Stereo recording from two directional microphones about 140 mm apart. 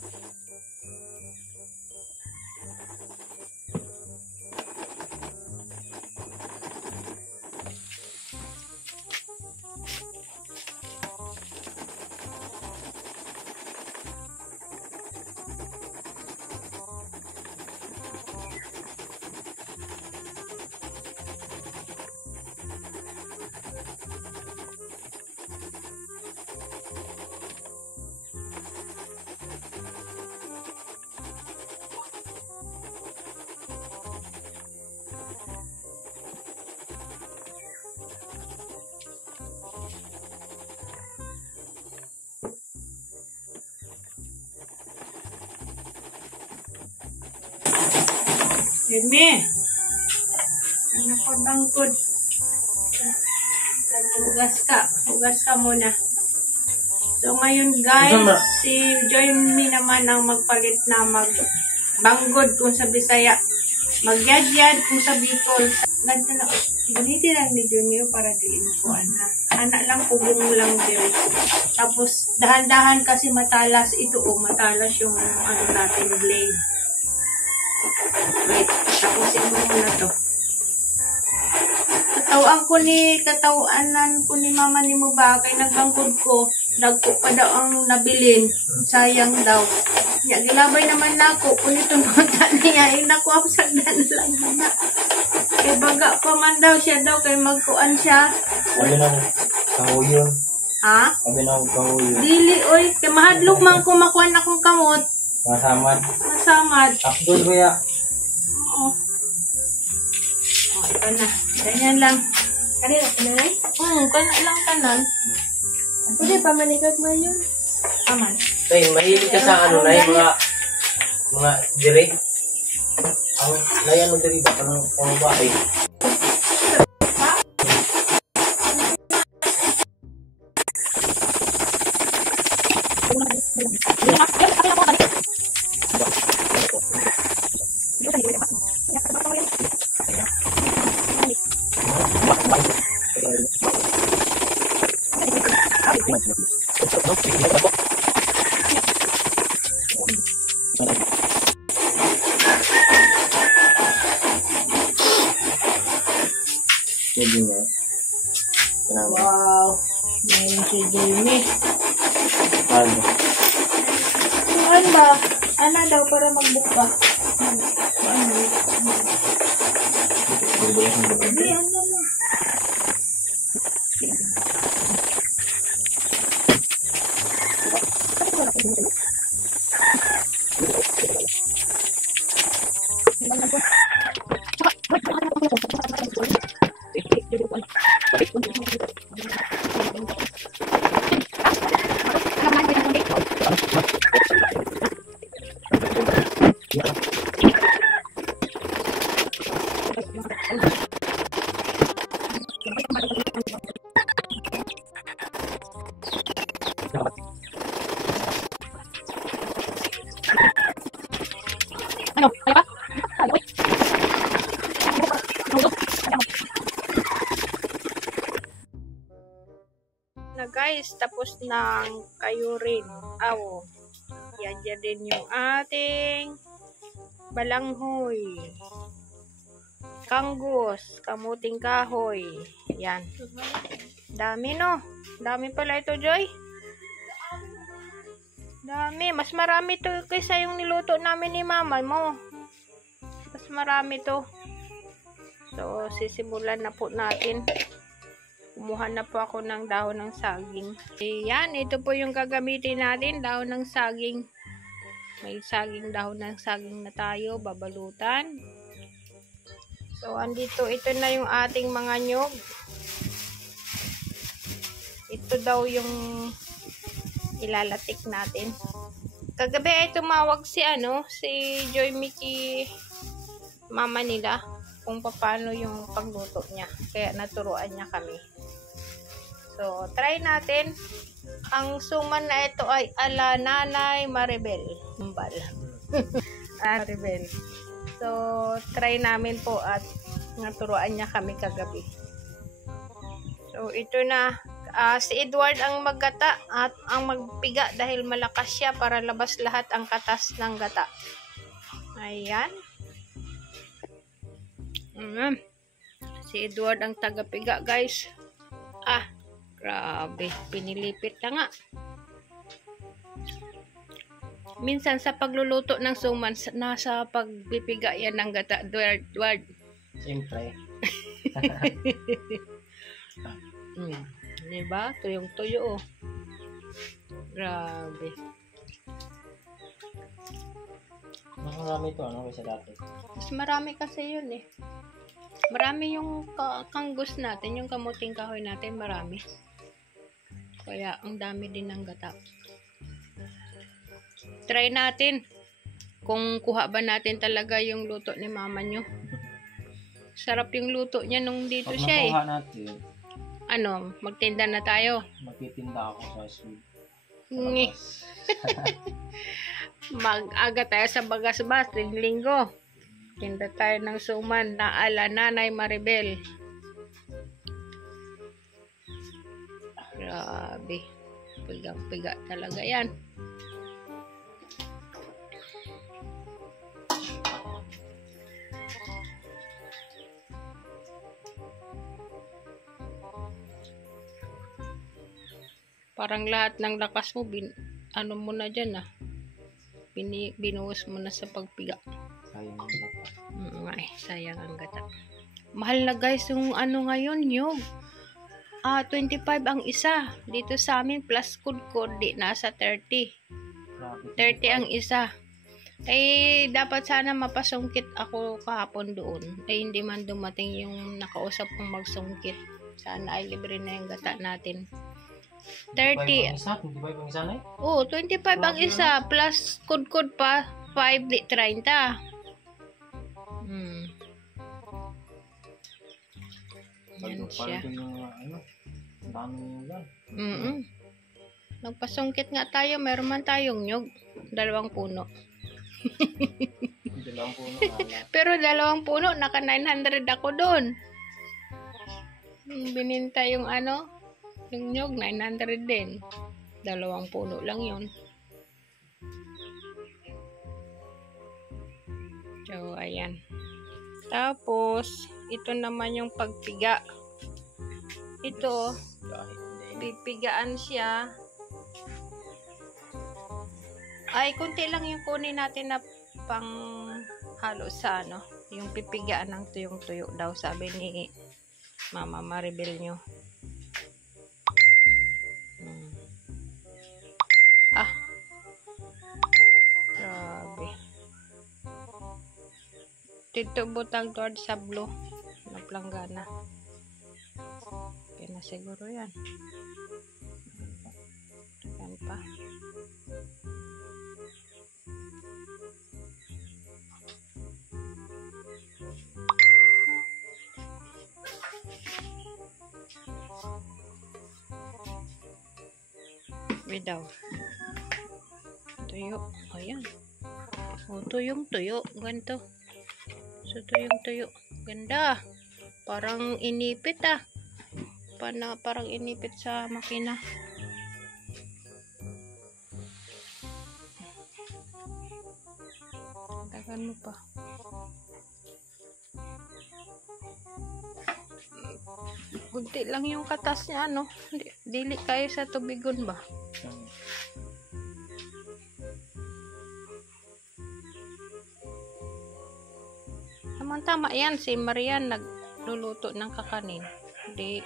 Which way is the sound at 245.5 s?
Centre (ahead or behind).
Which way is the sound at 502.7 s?
Centre (ahead or behind).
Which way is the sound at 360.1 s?
5° left (ahead or behind).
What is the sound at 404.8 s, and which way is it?
Speech, 10° left (ahead or behind).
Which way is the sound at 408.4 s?
15° left (ahead or behind).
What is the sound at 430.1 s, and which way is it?
A woman's voice, 10° left (ahead or behind).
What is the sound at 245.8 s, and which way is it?
Speech, 10° left (ahead or behind).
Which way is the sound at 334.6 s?
Centre (ahead or behind).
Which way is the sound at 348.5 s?
10° left (ahead or behind).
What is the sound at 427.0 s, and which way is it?
Speech, 10° left (ahead or behind).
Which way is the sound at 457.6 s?
Centre (ahead or behind).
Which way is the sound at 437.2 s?
Centre (ahead or behind).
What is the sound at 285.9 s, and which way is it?
Music, 10° right (ahead or behind).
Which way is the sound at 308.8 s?
Centre (ahead or behind).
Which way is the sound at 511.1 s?
10° left (ahead or behind).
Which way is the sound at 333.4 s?
20° left (ahead or behind).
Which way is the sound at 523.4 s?
Centre (ahead or behind).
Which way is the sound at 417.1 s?
Centre (ahead or behind).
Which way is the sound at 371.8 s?
5° left (ahead or behind).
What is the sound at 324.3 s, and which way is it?
Speech, centre (ahead or behind).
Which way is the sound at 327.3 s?
Centre (ahead or behind).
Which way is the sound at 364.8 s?
Centre (ahead or behind).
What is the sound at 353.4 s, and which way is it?
A woman's voice, 5° left (ahead or behind).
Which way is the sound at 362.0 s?
5° left (ahead or behind).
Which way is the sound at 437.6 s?
20° left (ahead or behind).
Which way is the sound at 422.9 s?
5° left (ahead or behind).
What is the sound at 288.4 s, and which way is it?
Speech, 10° right (ahead or behind).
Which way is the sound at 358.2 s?
20° left (ahead or behind).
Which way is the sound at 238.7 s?
10° left (ahead or behind).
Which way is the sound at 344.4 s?
Centre (ahead or behind).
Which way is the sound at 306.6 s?
Centre (ahead or behind).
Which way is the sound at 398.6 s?
20° left (ahead or behind).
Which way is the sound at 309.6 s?
Centre (ahead or behind).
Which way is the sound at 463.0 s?
Centre (ahead or behind).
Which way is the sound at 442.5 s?
25° left (ahead or behind).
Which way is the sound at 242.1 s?
Centre (ahead or behind).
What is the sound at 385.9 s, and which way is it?
A woman's voice, 5° left (ahead or behind).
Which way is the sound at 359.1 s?
5° left (ahead or behind).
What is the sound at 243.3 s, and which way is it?
A woman's voice, 10° left (ahead or behind).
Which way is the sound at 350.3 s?
5° left (ahead or behind).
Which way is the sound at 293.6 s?
5° right (ahead or behind).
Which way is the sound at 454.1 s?
5° right (ahead or behind).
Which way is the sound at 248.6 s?
5° left (ahead or behind).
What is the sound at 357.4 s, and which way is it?
Speech, 10° left (ahead or behind).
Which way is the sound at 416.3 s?
40° left (ahead or behind).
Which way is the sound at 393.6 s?
5° left (ahead or behind).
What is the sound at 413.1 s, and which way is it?
Speech, 30° left (ahead or behind).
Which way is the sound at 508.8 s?
5° left (ahead or behind).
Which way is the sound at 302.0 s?
5° right (ahead or behind).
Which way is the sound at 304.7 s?
Centre (ahead or behind).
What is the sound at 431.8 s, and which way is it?
A woman's voice, 30° left (ahead or behind).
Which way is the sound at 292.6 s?
Centre (ahead or behind).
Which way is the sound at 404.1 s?
10° left (ahead or behind).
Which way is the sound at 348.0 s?
25° left (ahead or behind).